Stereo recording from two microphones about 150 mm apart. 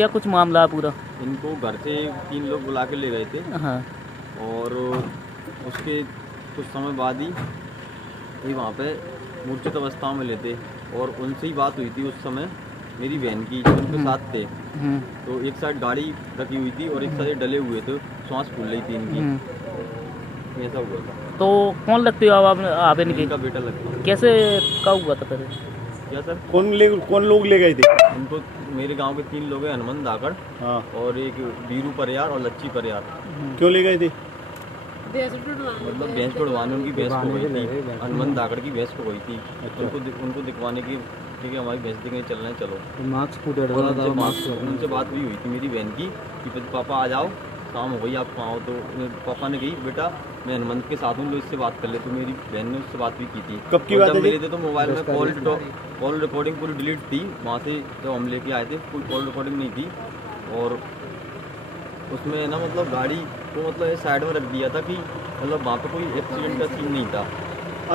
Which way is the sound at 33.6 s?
55° right (ahead or behind).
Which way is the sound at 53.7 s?
50° right (ahead or behind).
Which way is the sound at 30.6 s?
45° right (ahead or behind).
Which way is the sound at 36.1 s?
40° right (ahead or behind).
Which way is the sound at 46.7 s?
35° right (ahead or behind).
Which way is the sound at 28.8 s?
40° right (ahead or behind).